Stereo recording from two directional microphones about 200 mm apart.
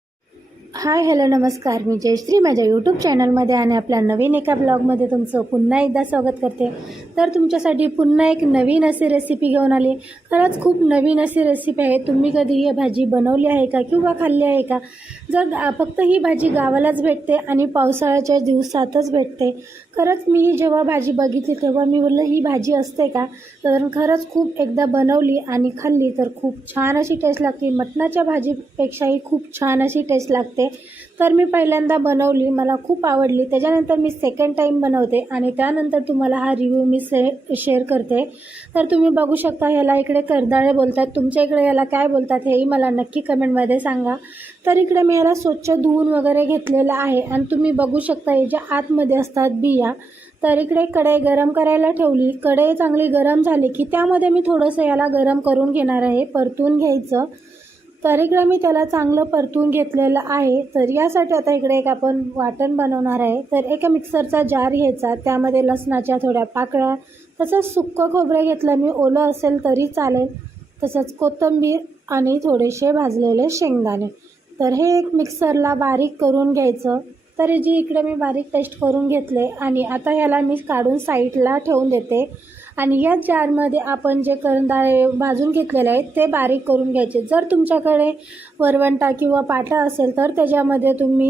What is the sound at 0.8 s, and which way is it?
A woman's voice, 15° right (ahead or behind).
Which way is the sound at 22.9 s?
15° right (ahead or behind).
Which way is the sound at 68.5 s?
10° right (ahead or behind).